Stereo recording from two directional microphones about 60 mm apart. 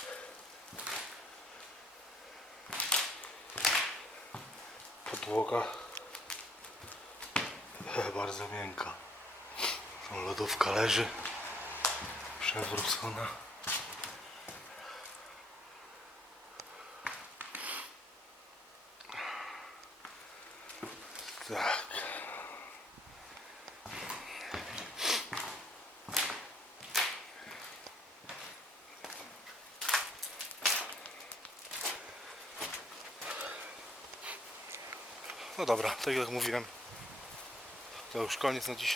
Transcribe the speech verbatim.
Podłoga bardzo miękka. Lodówka leży przewrócona. Tak. No dobra, tak jak mówiłem, to już koniec na dzisiaj.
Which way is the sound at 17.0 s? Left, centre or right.
Right.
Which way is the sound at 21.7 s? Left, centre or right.
Left.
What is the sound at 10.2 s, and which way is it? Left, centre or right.
Speech, centre.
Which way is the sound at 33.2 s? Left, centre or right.
Right.